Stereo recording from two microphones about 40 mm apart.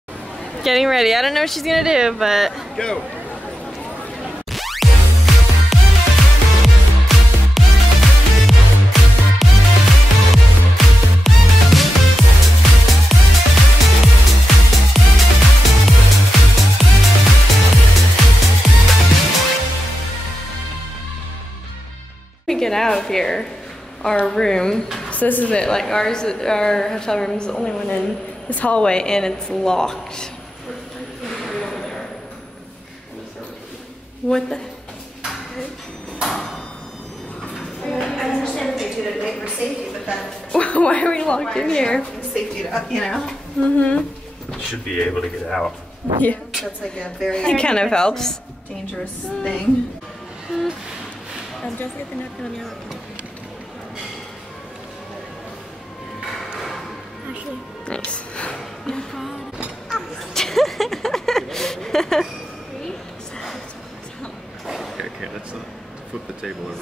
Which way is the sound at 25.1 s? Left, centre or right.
Left.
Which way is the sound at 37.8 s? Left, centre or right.
Centre.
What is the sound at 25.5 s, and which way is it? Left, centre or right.
A woman's voice, centre.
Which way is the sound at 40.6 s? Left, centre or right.
Left.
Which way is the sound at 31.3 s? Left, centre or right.
Centre.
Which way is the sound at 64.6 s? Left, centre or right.
Centre.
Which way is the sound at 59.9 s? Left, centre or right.
Centre.